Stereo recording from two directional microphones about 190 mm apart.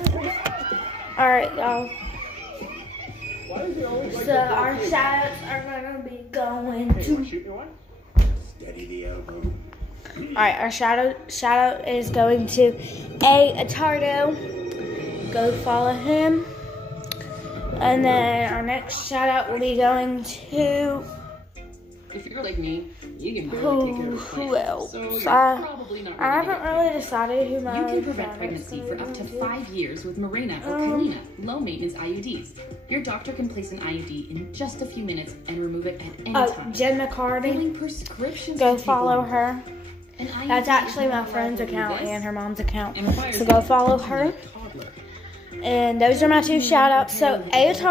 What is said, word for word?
Alright, y'all. So our shoutouts are gonna be going to. Steady the elbow. Alright, our shout out, shout out is going to A. Atardo. Go follow him. And then our next shout out will be going to. If you're like me, you can barely take care of a plant. Who else? So you're uh, probably not I haven't really decided who my. You can prevent pregnancy for up to five years with Mirena or um, Kyleena, low maintenance I U Ds. Your doctor can place an I U D in just a few minutes and remove it at any oh, time. Jen McCarty. Prescriptions go follow her. That's actually my friend's account and her mom's account. So go follow her. And those are my two shout outs. So A.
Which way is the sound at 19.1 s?
5° right (ahead or behind).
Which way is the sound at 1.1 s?
5° left (ahead or behind).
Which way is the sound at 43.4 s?
10° left (ahead or behind).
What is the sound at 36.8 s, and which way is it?
A woman's voice, 5° right (ahead or behind).